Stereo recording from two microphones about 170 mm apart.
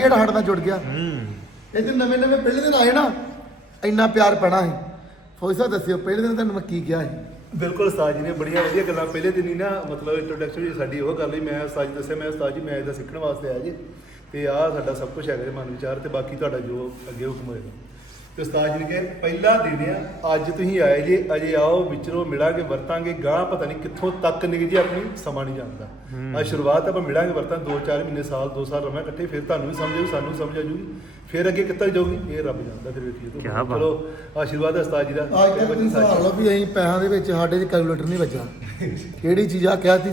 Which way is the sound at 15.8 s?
5° right (ahead or behind).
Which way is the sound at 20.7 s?
5° right (ahead or behind).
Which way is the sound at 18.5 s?
70° right (ahead or behind).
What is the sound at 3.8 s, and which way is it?
A man's voice, centre (ahead or behind).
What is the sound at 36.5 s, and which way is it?
A man's voice, centre (ahead or behind).